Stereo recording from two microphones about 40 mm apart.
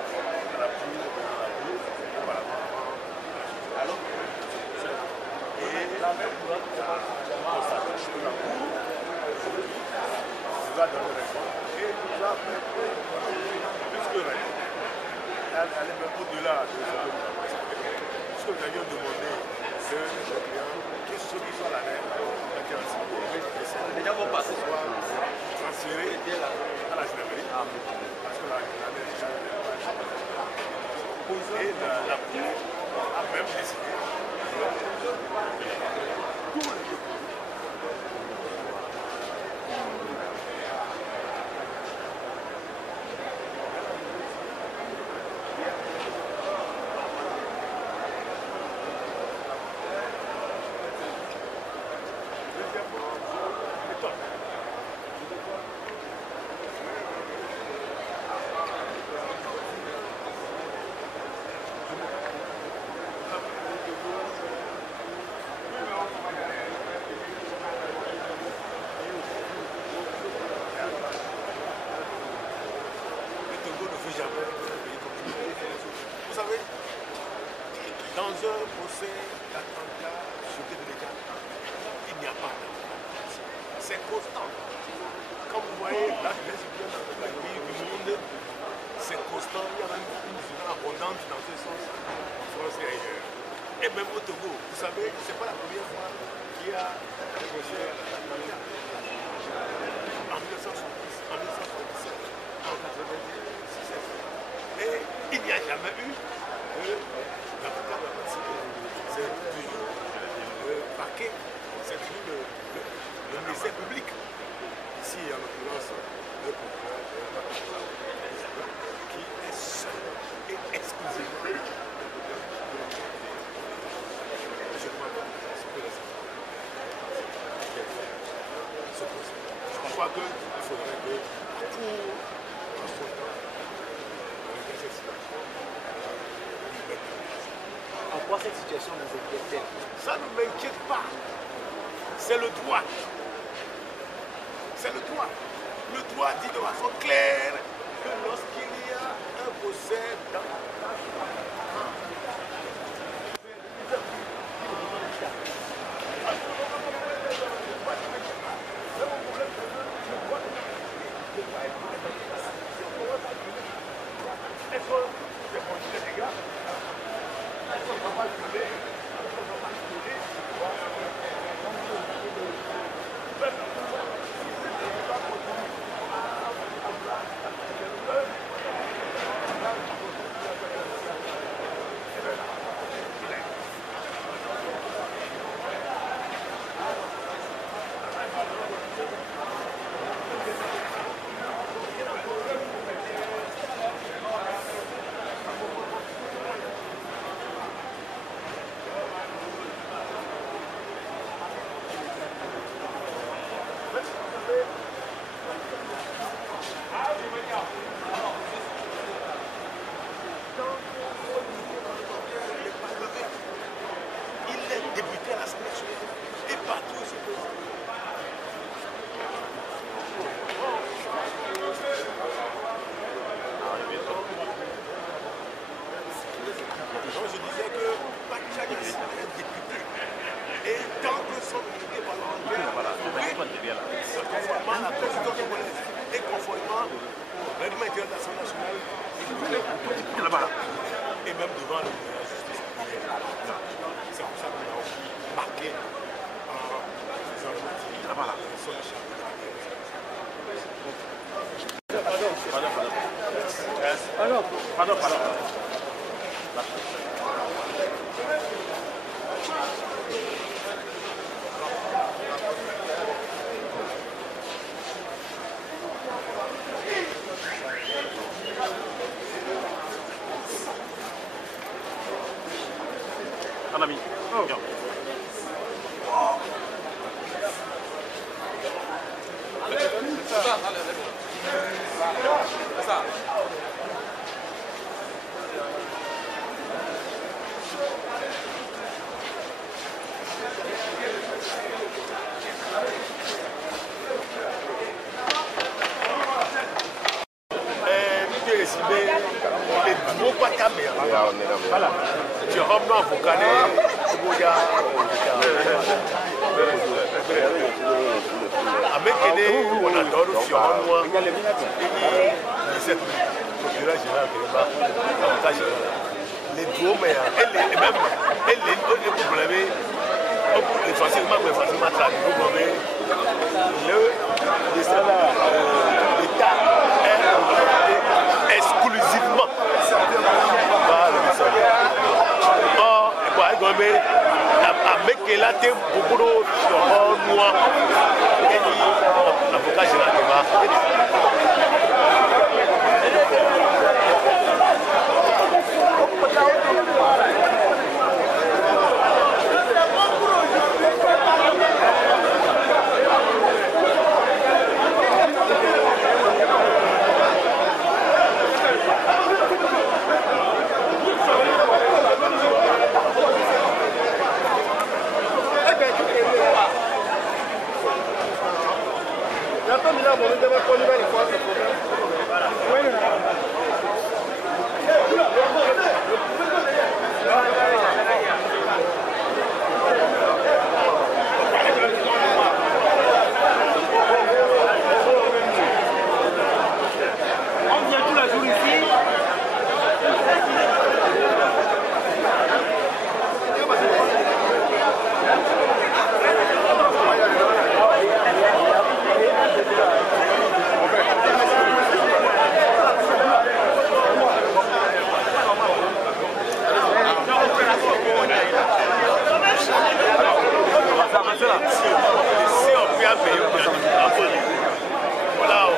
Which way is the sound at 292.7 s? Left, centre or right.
Centre.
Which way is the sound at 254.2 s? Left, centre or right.
Right.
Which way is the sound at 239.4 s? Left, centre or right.
Left.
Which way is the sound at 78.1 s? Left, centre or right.
Centre.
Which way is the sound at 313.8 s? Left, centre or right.
Centre.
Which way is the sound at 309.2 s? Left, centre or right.
Centre.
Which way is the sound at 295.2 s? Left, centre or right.
Centre.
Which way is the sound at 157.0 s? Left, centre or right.
Centre.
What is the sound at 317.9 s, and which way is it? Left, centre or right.
Speech, centre.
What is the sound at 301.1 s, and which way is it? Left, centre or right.
Speech, right.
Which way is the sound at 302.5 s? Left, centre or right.
Centre.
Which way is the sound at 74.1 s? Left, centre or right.
Centre.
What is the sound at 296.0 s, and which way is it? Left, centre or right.
Run, centre.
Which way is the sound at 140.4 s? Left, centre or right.
Centre.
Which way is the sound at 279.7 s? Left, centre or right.
Centre.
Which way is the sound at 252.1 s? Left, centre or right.
Centre.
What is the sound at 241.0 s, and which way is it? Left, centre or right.
Speech, centre.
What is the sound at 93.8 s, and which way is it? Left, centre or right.
Speech, centre.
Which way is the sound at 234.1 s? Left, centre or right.
Centre.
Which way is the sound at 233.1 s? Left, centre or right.
Centre.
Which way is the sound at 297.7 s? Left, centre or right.
Centre.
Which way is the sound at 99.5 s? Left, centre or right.
Centre.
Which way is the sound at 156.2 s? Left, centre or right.
Centre.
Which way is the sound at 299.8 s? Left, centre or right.
Centre.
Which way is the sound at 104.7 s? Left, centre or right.
Centre.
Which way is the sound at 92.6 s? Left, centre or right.
Centre.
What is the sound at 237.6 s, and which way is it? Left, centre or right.
Speech, centre.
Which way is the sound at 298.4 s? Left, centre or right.
Centre.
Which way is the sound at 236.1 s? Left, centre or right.
Centre.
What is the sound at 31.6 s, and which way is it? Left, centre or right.
Speech, centre.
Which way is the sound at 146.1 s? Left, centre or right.
Centre.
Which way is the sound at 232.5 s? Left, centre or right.
Centre.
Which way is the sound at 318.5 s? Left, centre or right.
Centre.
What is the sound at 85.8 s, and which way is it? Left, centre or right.
A man's voice, centre.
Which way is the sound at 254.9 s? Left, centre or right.
Centre.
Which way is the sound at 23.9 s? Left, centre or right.
Left.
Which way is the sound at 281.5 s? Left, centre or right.
Centre.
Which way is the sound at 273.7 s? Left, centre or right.
Right.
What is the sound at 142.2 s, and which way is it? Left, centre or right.
Speech, centre.